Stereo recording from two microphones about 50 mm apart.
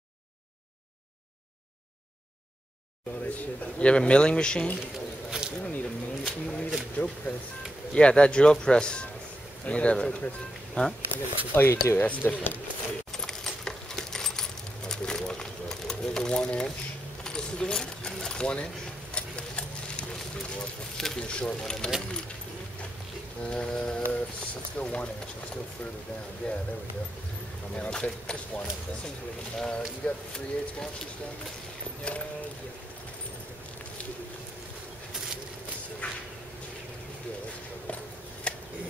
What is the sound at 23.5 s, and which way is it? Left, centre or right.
Speech, centre.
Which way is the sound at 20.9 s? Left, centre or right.
Centre.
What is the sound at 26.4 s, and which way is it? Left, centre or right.
Speech, centre.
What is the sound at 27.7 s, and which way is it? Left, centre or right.
Speech, centre.